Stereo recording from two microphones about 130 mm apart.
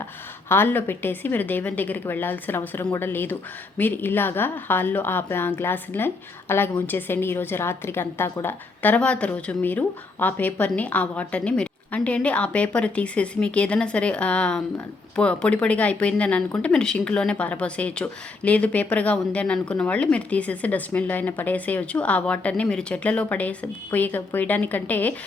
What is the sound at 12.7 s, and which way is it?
Speech, 10° left (ahead or behind).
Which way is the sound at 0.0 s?
20° left (ahead or behind).